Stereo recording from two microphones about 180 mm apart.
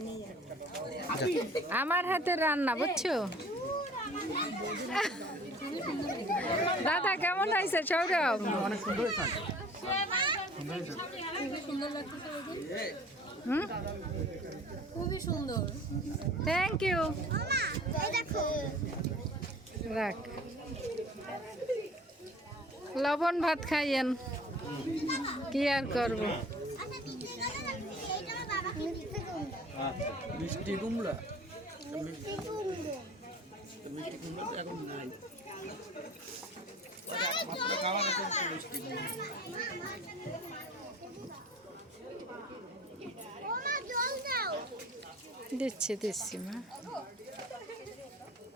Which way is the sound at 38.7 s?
65° left (ahead or behind).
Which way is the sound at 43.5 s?
50° right (ahead or behind).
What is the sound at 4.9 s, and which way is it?
Speech, 5° left (ahead or behind).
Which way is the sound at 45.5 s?
5° right (ahead or behind).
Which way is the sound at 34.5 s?
40° right (ahead or behind).